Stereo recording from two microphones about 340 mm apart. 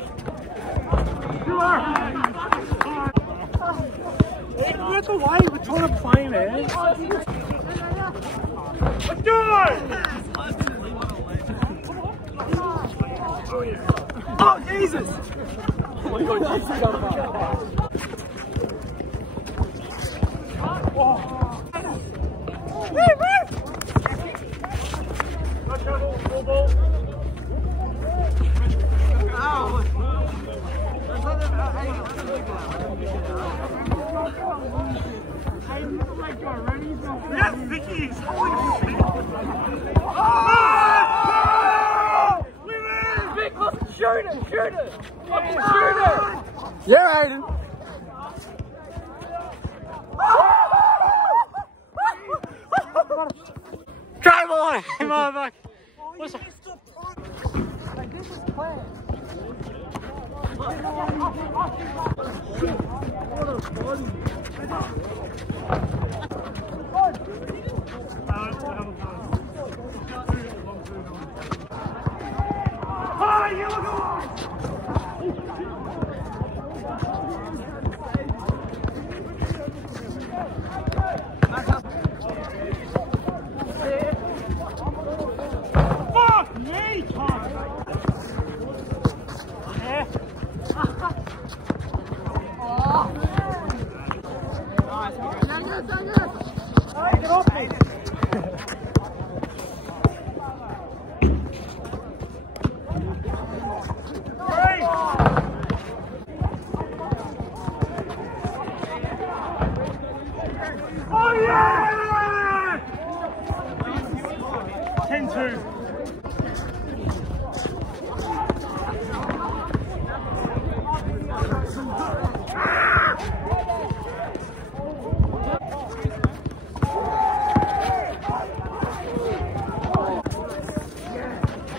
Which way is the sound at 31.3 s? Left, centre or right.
Centre.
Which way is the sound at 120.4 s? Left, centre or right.
Centre.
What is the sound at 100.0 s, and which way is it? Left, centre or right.
Basketball bounce, centre.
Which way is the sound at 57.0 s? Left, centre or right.
Centre.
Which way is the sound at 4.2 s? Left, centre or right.
Centre.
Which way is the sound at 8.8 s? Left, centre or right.
Centre.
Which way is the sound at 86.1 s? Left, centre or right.
Centre.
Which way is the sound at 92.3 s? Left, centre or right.
Centre.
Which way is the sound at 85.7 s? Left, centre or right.
Centre.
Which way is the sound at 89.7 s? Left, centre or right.
Centre.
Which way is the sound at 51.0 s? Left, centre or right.
Right.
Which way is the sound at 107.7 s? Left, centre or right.
Centre.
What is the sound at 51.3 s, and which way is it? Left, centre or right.
Dog, centre.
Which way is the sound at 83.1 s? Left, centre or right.
Centre.